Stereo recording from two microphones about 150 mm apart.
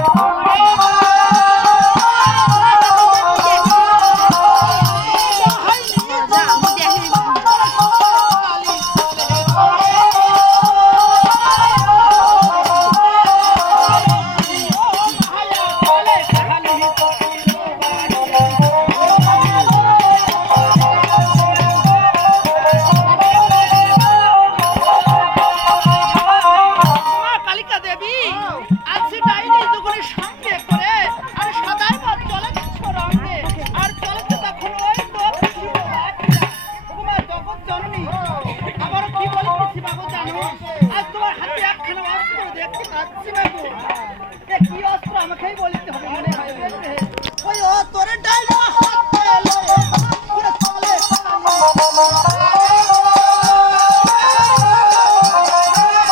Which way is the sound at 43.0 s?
70° right (ahead or behind).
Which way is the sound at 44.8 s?
80° right.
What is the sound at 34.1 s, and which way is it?
Music, 65° right (ahead or behind).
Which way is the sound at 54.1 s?
55° right (ahead or behind).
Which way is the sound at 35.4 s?
80° right.